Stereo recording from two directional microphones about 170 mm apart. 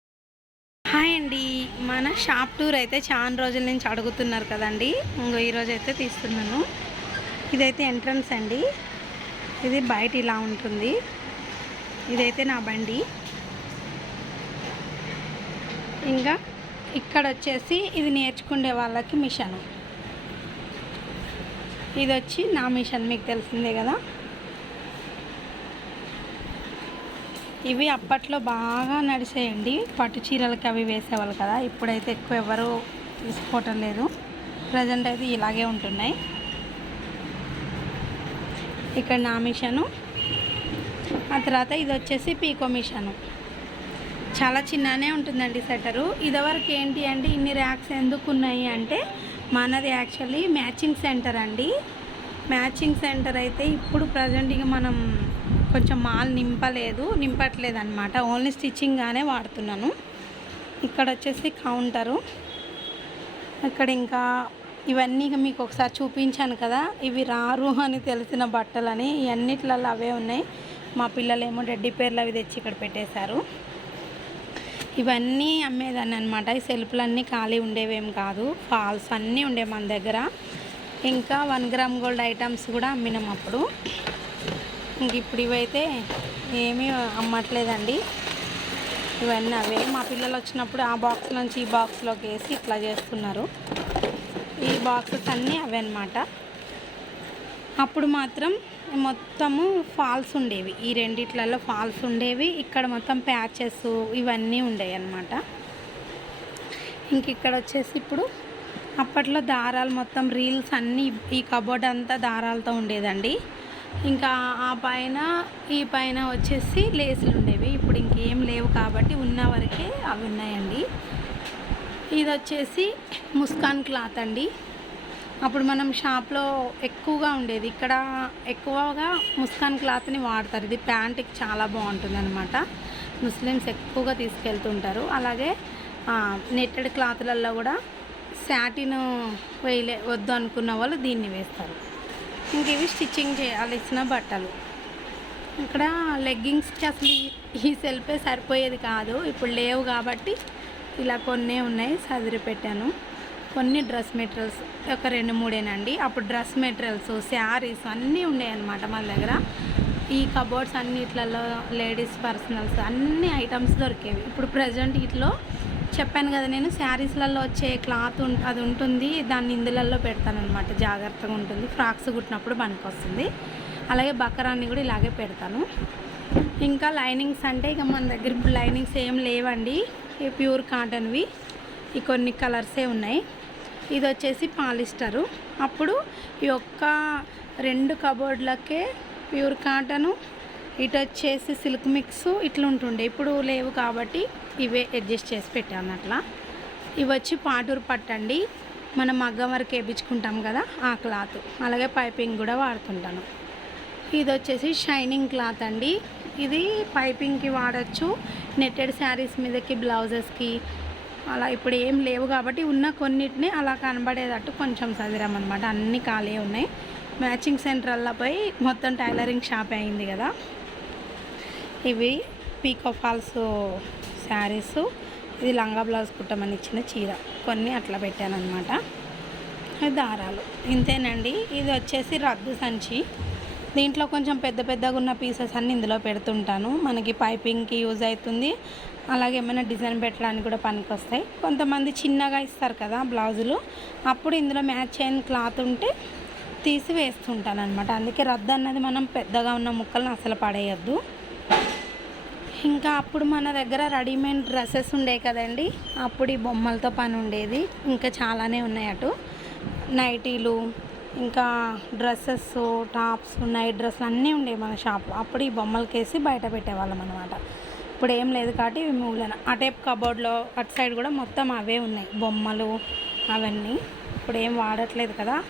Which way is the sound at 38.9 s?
Centre (ahead or behind).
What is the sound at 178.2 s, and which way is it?
A woman's voice, centre (ahead or behind).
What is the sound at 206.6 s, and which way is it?
Speech, 10° right (ahead or behind).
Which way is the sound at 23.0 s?
5° left (ahead or behind).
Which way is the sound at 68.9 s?
Centre (ahead or behind).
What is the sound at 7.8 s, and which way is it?
Speech, 15° right (ahead or behind).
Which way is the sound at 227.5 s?
Centre (ahead or behind).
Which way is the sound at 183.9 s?
Centre (ahead or behind).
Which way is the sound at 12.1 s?
10° right (ahead or behind).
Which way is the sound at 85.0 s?
Centre (ahead or behind).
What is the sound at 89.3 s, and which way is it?
A woman's voice, centre (ahead or behind).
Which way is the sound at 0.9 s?
5° right (ahead or behind).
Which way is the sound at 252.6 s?
Centre (ahead or behind).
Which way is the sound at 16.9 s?
5° right (ahead or behind).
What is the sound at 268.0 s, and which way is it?
Speech, 15° left (ahead or behind).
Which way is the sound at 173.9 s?
5° right (ahead or behind).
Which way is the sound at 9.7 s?
10° right (ahead or behind).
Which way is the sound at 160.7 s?
Centre (ahead or behind).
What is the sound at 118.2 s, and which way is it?
Speech, centre (ahead or behind).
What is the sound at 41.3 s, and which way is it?
Speech, centre (ahead or behind).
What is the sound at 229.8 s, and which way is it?
A woman's voice, 5° right (ahead or behind).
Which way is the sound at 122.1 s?
Centre (ahead or behind).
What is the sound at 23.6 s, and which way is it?
Speech, 15° right (ahead or behind).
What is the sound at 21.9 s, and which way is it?
A woman's voice, centre (ahead or behind).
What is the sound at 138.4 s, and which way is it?
Speech, 5° left (ahead or behind).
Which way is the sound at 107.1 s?
5° left (ahead or behind).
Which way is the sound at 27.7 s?
Centre (ahead or behind).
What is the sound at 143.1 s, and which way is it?
Speech, centre (ahead or behind).